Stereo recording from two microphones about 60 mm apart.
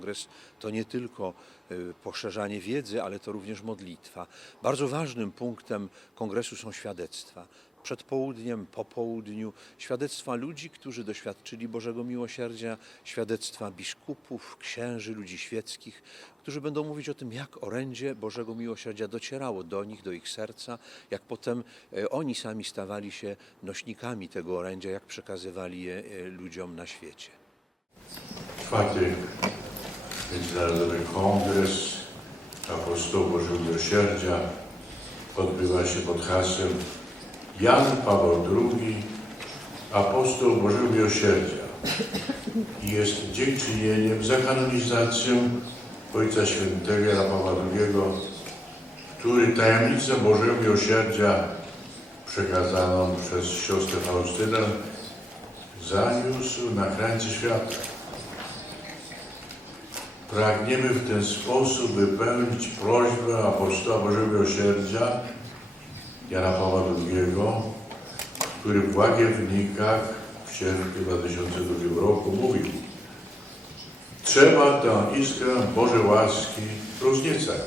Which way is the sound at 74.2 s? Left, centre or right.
Centre.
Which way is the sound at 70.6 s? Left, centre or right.
Centre.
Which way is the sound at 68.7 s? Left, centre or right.
Centre.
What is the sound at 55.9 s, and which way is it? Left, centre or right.
A man's voice, centre.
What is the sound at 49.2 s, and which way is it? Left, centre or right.
A man's voice, centre.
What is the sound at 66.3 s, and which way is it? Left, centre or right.
A man's voice, centre.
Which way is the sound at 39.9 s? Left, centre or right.
Centre.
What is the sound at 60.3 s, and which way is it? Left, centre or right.
A man's voice, centre.